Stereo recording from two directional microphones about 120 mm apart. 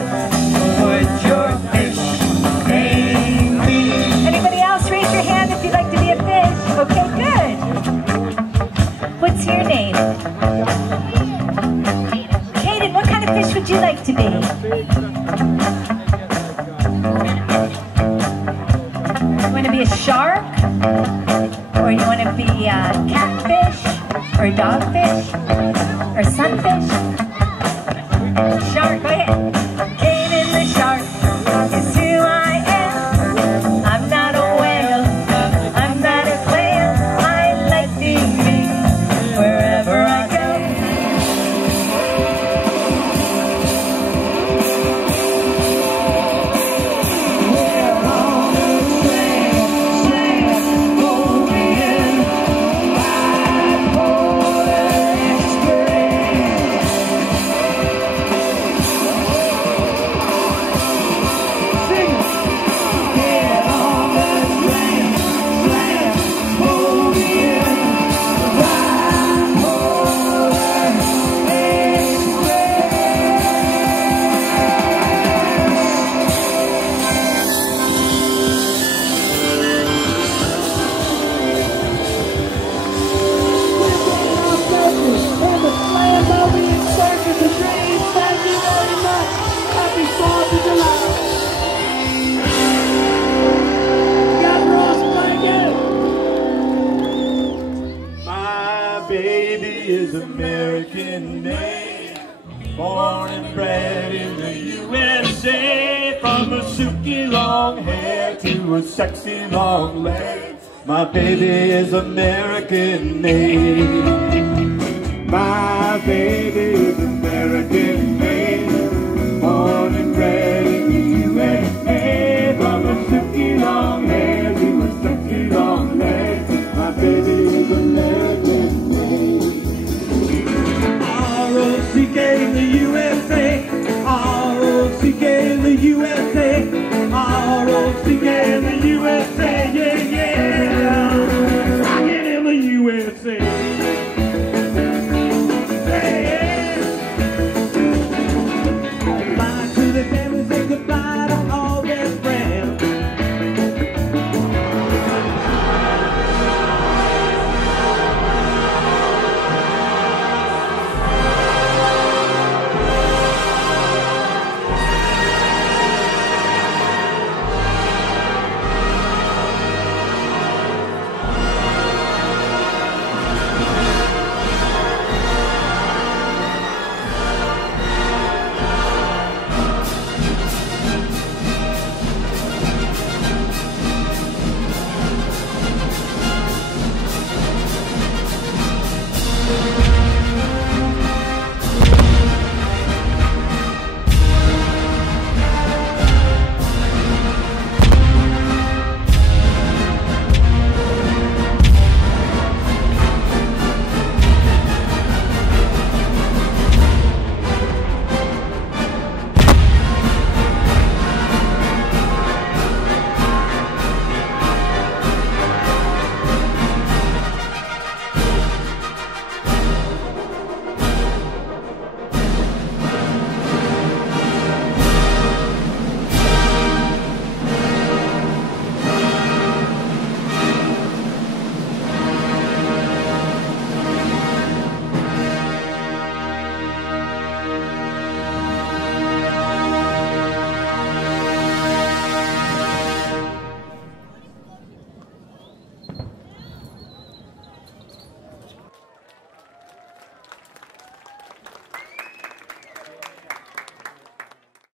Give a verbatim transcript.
Anybody else, raise your hand if you'd like to be a fish. Okay, good. What's your name? Caden, what kind of fish would you like to be? You want to be a shark? Or you want to be a catfish? Or a dogfish? Or sunfish? Shark, go ahead. Caden the shark is who I am. I'm not a whale, I'm not a clam. I like to be wherever I go. We're on the same, same Orient, bipolar experience. Sing it. Get on the train, slam, Orient, bipolar is American made, born and bred in the U S A. From a silky long hair to a sexy long leg, my baby is American made. My baby is American made, born and bred in the U S A. From a silky long hair to a sexy long leg, my baby is American made. R O C K in the U S A, R O C K in the U S A, R O C K in the U S A, yeah, yeah, rockin' in the U S A. Hey, goodbye to the family, say goodbye to all their friends.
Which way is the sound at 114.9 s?
5° left (ahead or behind).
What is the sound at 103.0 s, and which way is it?
Music, 15° left (ahead or behind).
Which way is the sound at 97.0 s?
60° left (ahead or behind).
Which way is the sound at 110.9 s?
25° left (ahead or behind).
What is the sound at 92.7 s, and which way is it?
Music, 20° left (ahead or behind).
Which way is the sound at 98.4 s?
10° left (ahead or behind).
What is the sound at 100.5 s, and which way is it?
Music, 20° left (ahead or behind).